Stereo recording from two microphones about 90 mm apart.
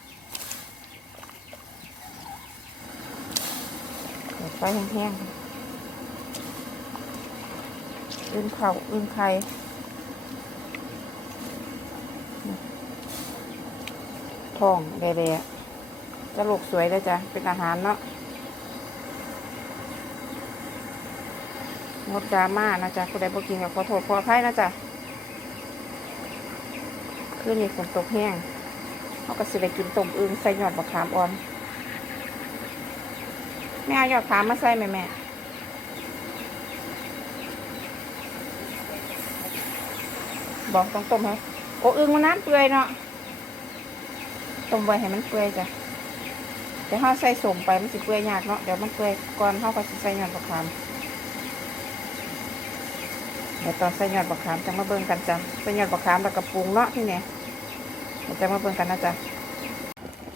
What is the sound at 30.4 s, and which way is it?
Speech, 20° right (ahead or behind).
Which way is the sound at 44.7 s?
25° right (ahead or behind).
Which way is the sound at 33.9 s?
20° right (ahead or behind).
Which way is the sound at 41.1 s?
15° right (ahead or behind).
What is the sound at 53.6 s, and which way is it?
Speech, centre (ahead or behind).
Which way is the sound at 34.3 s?
10° right (ahead or behind).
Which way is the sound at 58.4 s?
5° left (ahead or behind).